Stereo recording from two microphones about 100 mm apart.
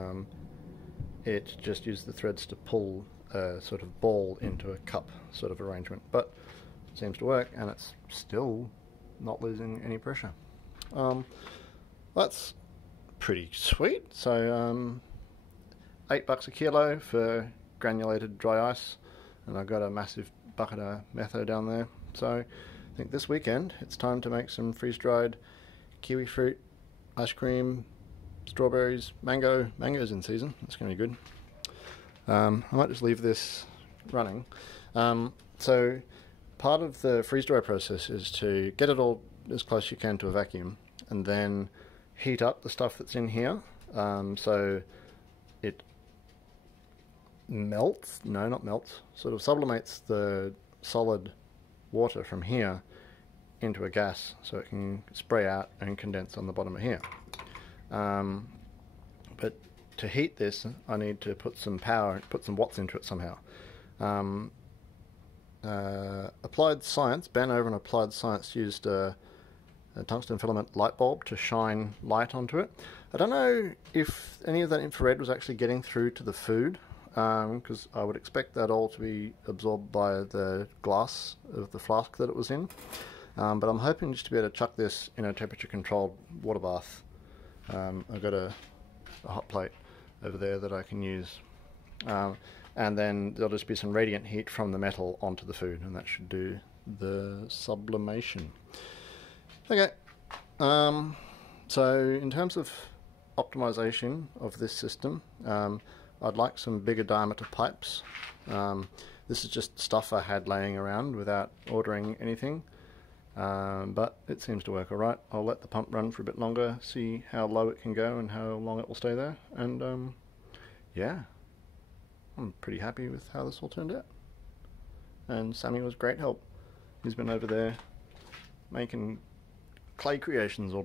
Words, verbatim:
Um, it just used the threads to pull a sort of ball into a cup sort of arrangement, but it seems to work, and it's still not losing any pressure. Um, that's pretty sweet. So um, eight bucks a kilo for granulated dry ice, and I've got a massive bucket of metho down there. So I think this weekend it's time to make some freeze-dried kiwi fruit, ice cream, strawberries, mango. Mango's in season. That's going to be good. Um, I might just leave this running. Um, so part of the freeze-dry process is to get it all as close as you can to a vacuum, and then heat up the stuff that's in here, um, so it melts, no not melts, sort of sublimates the solid water from here into a gas, so it can spray out and condense on the bottom of here. Um, but to heat this, I need to put some power, put some watts into it somehow. Um, uh, Applied Science, Ben over in Applied Science used a, a tungsten filament light bulb to shine light onto it. I don't know if any of that infrared was actually getting through to the food, because um, I would expect that all to be absorbed by the glass of the flask that it was in. Um, but I'm hoping just to be able to chuck this in a temperature controlled water bath. Um, I've got a, a hot plate over there that I can use, um, and then there'll just be some radiant heat from the metal onto the food, and that should do the sublimation. Okay, um, so in terms of optimization of this system, um, I'd like some bigger diameter pipes. Um, this is just stuff I had laying around without ordering anything. Um, but it seems to work alright. I'll let the pump run for a bit longer, see how low it can go and how long it will stay there, and um, yeah, I'm pretty happy with how this all turned out. And Sammy was great help. He's been over there making clay creations all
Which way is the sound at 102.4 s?
30° left (ahead or behind).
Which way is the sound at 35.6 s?
30° left (ahead or behind).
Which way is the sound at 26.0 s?
60° left (ahead or behind).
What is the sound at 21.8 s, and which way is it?
Speech, 15° left (ahead or behind).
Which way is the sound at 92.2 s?
35° left (ahead or behind).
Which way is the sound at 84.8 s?
20° left (ahead or behind).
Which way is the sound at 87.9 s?
45° left (ahead or behind).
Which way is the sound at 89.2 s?
10° left (ahead or behind).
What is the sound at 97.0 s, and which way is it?
Speech, 55° left (ahead or behind).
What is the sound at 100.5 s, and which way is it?
Speech, 70° left (ahead or behind).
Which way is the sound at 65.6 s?
35° left (ahead or behind).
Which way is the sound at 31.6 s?
85° left.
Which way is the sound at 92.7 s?
15° left (ahead or behind).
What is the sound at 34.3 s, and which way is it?
Speech, 75° left (ahead or behind).